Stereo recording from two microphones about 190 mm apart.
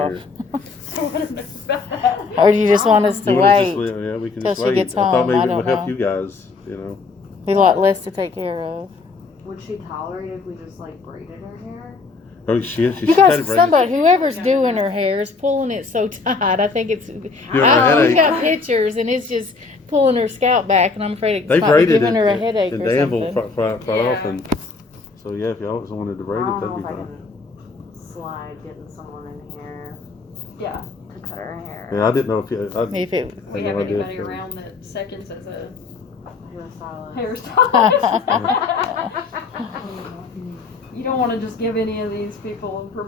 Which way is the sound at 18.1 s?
40° right (ahead or behind).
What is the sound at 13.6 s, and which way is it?
A woman's voice, 45° right (ahead or behind).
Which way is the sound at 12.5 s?
10° left (ahead or behind).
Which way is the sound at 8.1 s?
30° right (ahead or behind).